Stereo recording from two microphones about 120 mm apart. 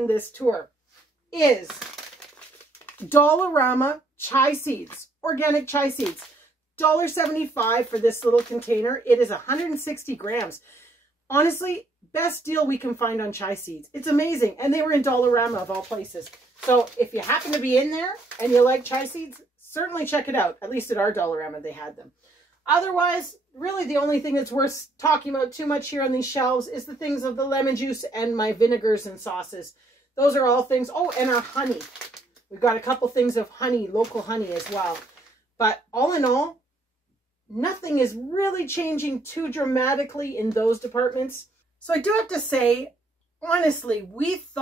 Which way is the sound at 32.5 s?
25° left (ahead or behind).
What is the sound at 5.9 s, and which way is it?
Speech, 5° left (ahead or behind).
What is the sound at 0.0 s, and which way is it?
Speech, 15° left (ahead or behind).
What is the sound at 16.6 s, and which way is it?
Speech, 20° left (ahead or behind).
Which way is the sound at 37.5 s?
25° left (ahead or behind).